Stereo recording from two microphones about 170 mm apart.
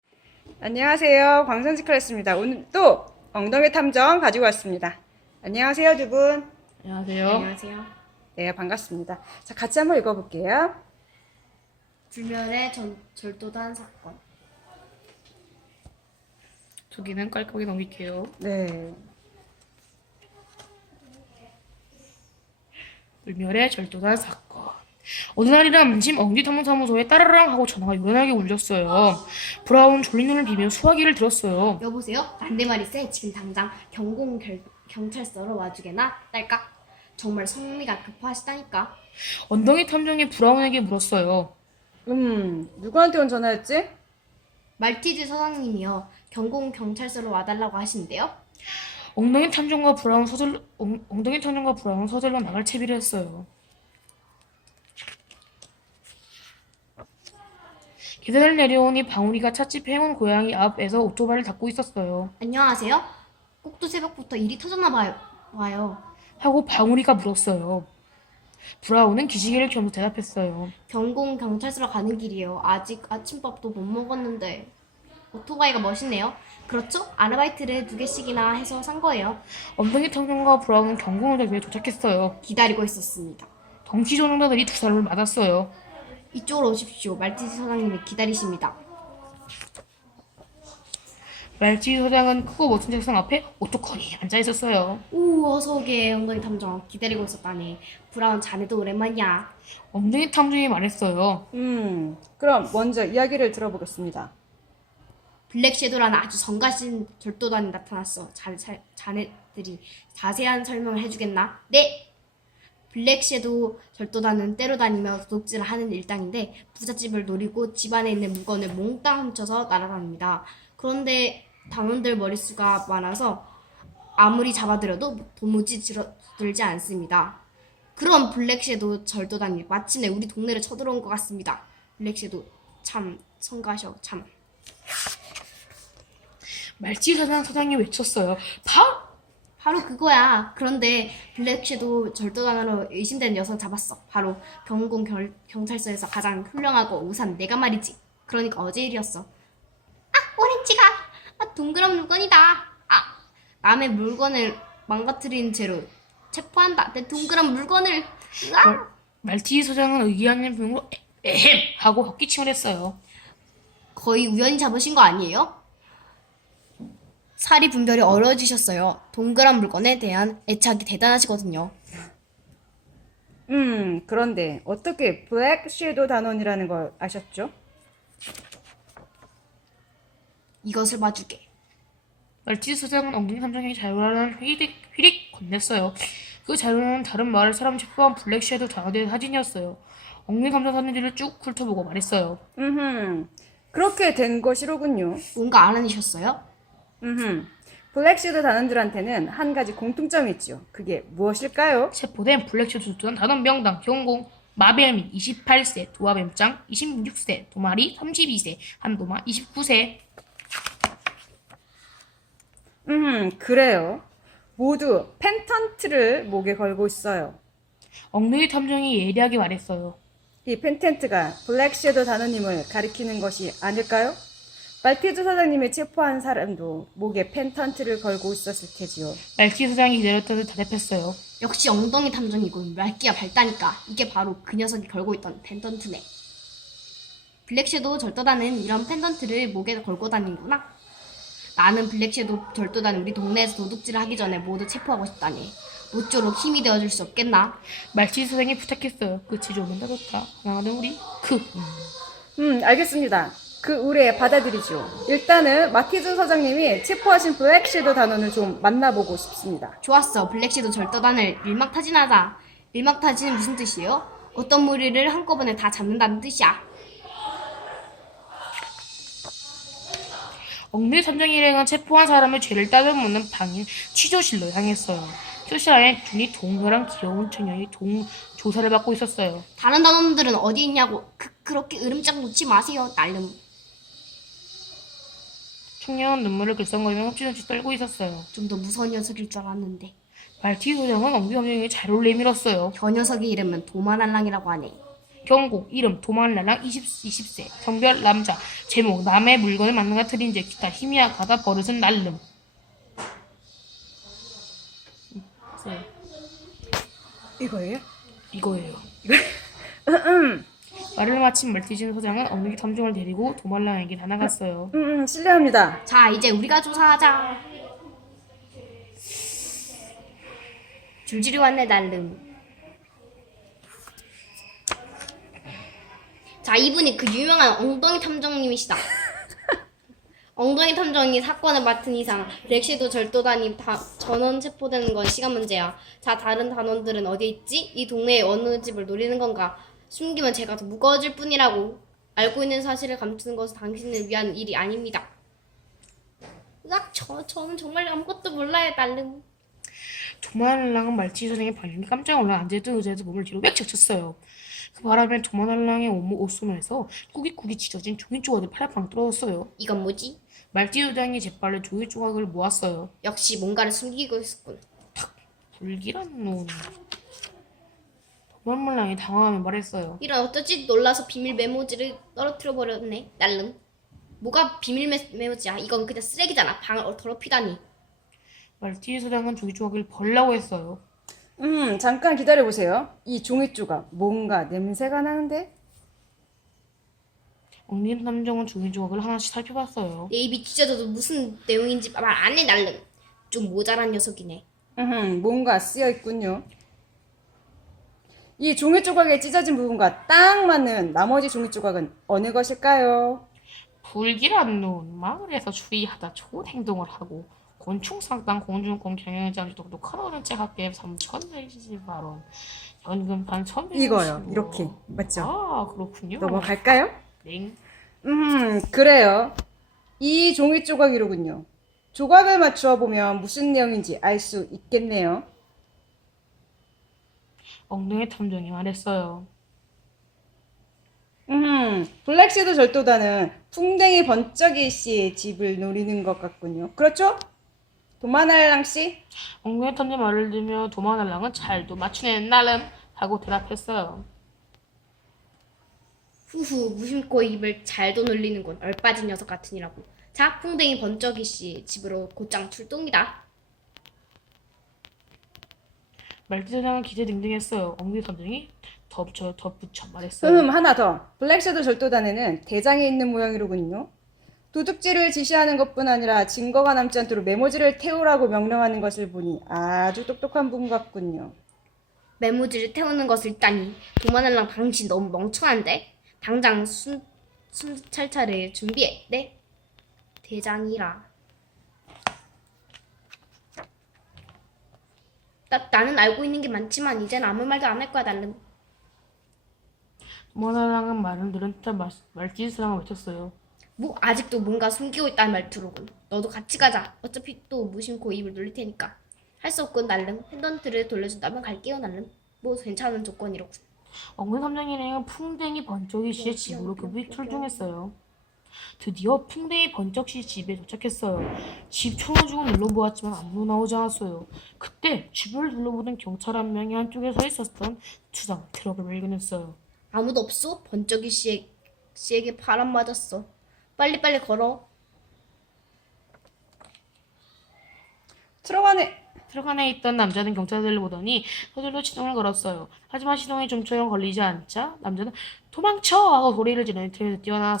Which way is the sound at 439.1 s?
30° left (ahead or behind).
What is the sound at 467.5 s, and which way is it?
A woman's voice, 25° right (ahead or behind).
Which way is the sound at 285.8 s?
45° left (ahead or behind).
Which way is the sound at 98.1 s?
55° right (ahead or behind).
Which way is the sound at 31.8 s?
65° right (ahead or behind).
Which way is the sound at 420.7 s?
25° right (ahead or behind).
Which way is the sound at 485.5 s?
70° right (ahead or behind).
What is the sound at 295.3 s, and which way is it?
Speech, 50° left (ahead or behind).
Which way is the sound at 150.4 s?
65° right (ahead or behind).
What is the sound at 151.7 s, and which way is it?
A woman's voice, 65° right (ahead or behind).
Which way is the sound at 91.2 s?
60° left (ahead or behind).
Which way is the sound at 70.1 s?
55° left (ahead or behind).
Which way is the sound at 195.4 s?
70° right (ahead or behind).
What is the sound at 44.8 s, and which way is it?
A woman's voice, 60° right (ahead or behind).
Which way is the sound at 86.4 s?
55° right (ahead or behind).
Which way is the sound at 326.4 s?
60° right (ahead or behind).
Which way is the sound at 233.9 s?
65° right (ahead or behind).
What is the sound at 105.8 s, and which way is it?
A woman's voice, 60° right (ahead or behind).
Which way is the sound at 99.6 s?
45° left (ahead or behind).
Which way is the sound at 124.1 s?
60° right (ahead or behind).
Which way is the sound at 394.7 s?
20° right (ahead or behind).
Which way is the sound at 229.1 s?
50° left (ahead or behind).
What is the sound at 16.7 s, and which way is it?
Speech, 70° left (ahead or behind).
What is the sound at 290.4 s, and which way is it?
Speech, 50° left (ahead or behind).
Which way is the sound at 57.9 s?
55° left (ahead or behind).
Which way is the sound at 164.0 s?
60° right (ahead or behind).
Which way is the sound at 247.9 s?
60° left (ahead or behind).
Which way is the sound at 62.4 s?
60° right (ahead or behind).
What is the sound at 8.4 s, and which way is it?
Speech, 20° right (ahead or behind).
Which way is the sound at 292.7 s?
65° right (ahead or behind).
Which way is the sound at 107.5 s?
55° right (ahead or behind).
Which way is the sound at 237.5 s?
70° right (ahead or behind).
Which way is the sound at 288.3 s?
65° right (ahead or behind).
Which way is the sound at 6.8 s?
40° left (ahead or behind).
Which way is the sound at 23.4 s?
60° left (ahead or behind).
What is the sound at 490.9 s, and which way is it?
Speech, 30° left (ahead or behind).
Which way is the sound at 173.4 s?
15° right (ahead or behind).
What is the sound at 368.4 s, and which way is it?
Speech, 45° left (ahead or behind).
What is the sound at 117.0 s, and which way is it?
A woman's voice, 65° right (ahead or behind).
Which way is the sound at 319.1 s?
55° left (ahead or behind).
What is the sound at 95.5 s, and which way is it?
A woman's voice, 65° right (ahead or behind).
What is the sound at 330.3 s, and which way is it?
Speech, 40° right (ahead or behind).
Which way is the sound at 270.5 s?
50° left (ahead or behind).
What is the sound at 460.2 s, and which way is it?
A woman's voice, 25° right (ahead or behind).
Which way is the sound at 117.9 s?
60° right (ahead or behind).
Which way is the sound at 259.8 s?
70° right (ahead or behind).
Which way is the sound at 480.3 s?
65° right (ahead or behind).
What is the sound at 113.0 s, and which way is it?
A woman's voice, 60° right (ahead or behind).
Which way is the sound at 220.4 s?
15° right (ahead or behind).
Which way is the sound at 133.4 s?
60° right (ahead or behind).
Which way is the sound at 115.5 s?
55° right (ahead or behind).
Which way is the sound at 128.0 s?
60° right (ahead or behind).